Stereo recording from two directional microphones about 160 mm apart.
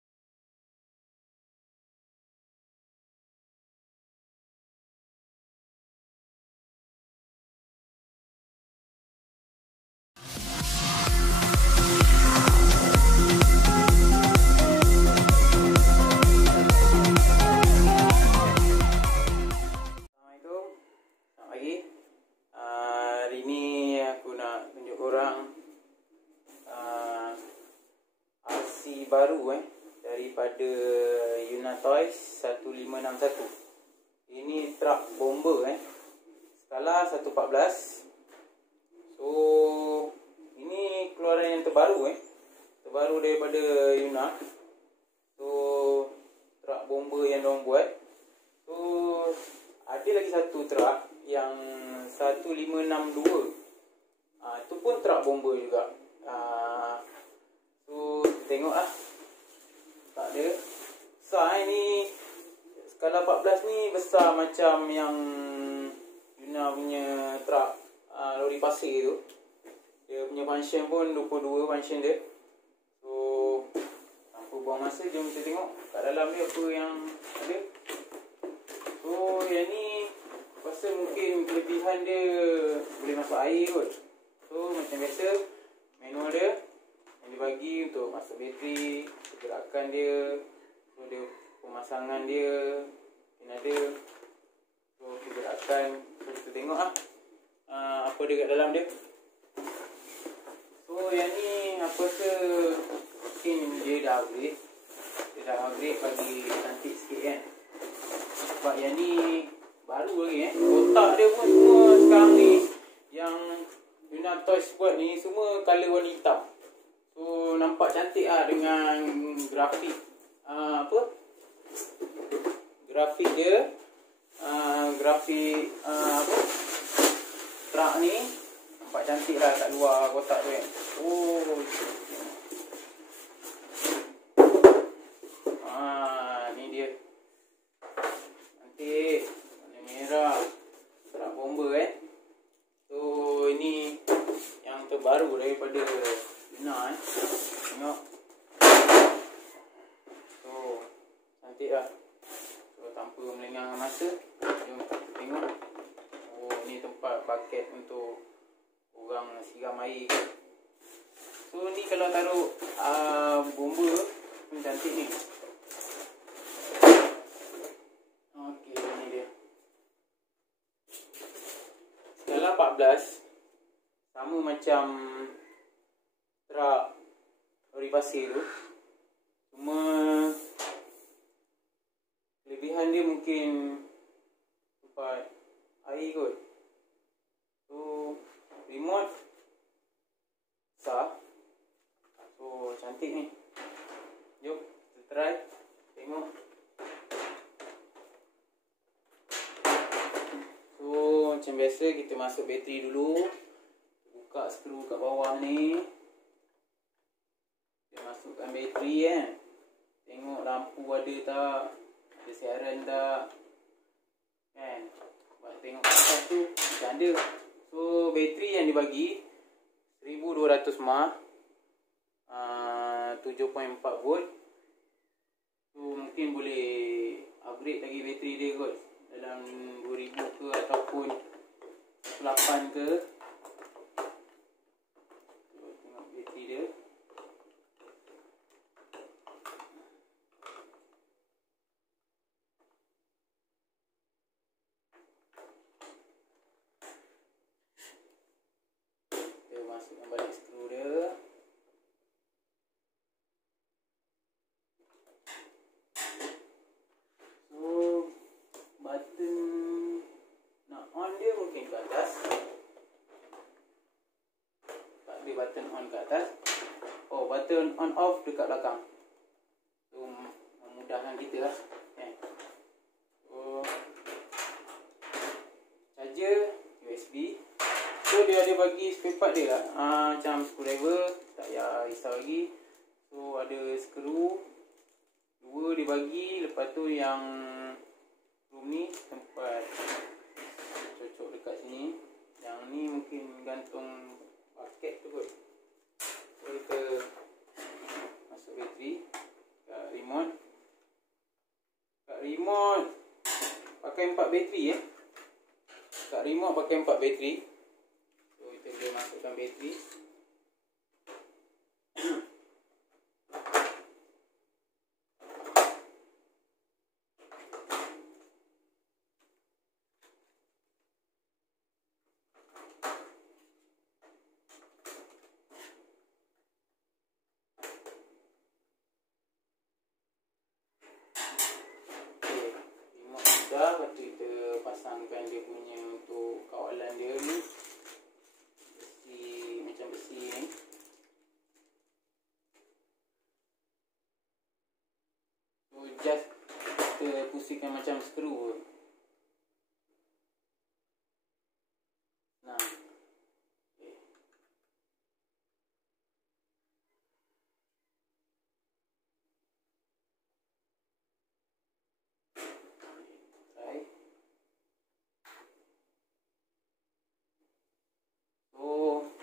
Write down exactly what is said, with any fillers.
Baru eh daripada Unitoys satu lima enam satu. Ini truk bomber eh. Skala seratus empat belas. So ini keluaran yang terbaru eh. Terbaru daripada Yuna. So truk bomber yang diorang buat. So ada lagi satu truk yang satu lima enam dua. Ah itu pun truk bomber juga. Ah So tengok lah. Tak ada. Besar ni. Skala empat belas ni besar macam yang Yuna punya truk uh, lori pasir tu. Dia punya function pun dua puluh dua function dia. So tanpa buang masa, jom kita tengok kat dalam dia apa yang ada. So yang ni rasa mungkin kelebihan dia boleh masuk air kot. So macam biasa manual dia yang dibagi untuk masuk bateri, gerakan dia, so dia pemasangan dia mungkin ada, so pergerakan. So kita tengok lah uh, apa dia kat dalam dia. So yang ni apa ke mungkin dia dah upgrade. Dia dah upgrade bagi cantik sikit kan. Sebab yang ni baru lagi eh. Kotak dia pun semua sekarang ni yang Unitoys buat ni semua colour warna hitam. So nampak cantik lah dengan grafik uh, apa grafik dia uh, grafik uh, apa truk ni nampak cantik lah kat luar kotak tu kan. Oh ah, ni dia cantik, warna merah, truk bomber eh. So ini yang terbaru daripada Yuna eh. Tengok. So cantik lah. So tanpa melengahkan masa, jom kita tengok. Oh ni tempat bucket untuk orang siram air. So ni kalau taruh uh, bomba pun cantik ni. Okey, ni dia. Skala empat belas sama macam truk lori pasir tu. Cuma kelebihan dia mungkin tempat air kot. So remote sah. So cantik ni. Jom kita try. Tengok. So macam biasa kita masuk bateri dulu. Buka skru kat bawah ni. Kita masukkan bateri kan. Tengok lampu ada tak, ada siaran tak kan. Sebab tengok atas tu macam ada. So bateri yang dibagi seribu dua ratus mah, uh, tujuh perpuluhan empat volt. So mungkin boleh upgrade lagi bateri dia kot, dalam dua ribu ke ataupun lapan ke. So, tengok bateri dia. Masukkan balik skru dia. So button nak on dia mungkin ke atas. Tak ada button on ke atas. Oh, button on off dekat belakang. So memudahkan kita lah kan. So charger U S B. So dia ada bagi spare part dia lah. Ha, macam screwdriver, tak payah risau lagi. So ada skru dua dia bagi. Lepas tu yang room ni tempat cocok dekat sini. Yang ni mungkin gantung paket tu kot. So kita masuk bateri kat remote. Kat remote pakai empat bateri eh. Kat remote pakai empat bateri. Kita boleh masukkan bateri. Okay, remote sudah. Lepas tu kita pasangkan dia punya untuk kawalan dia ni. Macam besi ni. So just kita pusingkan macam skru. Nah. Okay. Try. So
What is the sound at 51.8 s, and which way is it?
Speech, 15° left (ahead or behind).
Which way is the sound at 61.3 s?
15° left (ahead or behind).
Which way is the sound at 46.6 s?
20° left (ahead or behind).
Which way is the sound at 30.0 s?
15° left (ahead or behind).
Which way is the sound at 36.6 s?
20° left (ahead or behind).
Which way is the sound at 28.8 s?
15° left (ahead or behind).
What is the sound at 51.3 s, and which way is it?
Speech, 30° left (ahead or behind).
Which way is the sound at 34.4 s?
20° left (ahead or behind).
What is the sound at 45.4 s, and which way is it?
Mantra, 25° left (ahead or behind).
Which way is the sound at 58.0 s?
20° left (ahead or behind).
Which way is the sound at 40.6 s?
20° left (ahead or behind).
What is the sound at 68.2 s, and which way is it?
Speech, 30° left (ahead or behind).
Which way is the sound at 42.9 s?
20° left (ahead or behind).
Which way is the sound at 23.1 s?
10° left (ahead or behind).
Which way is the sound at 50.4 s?
15° left (ahead or behind).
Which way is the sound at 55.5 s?
20° left (ahead or behind).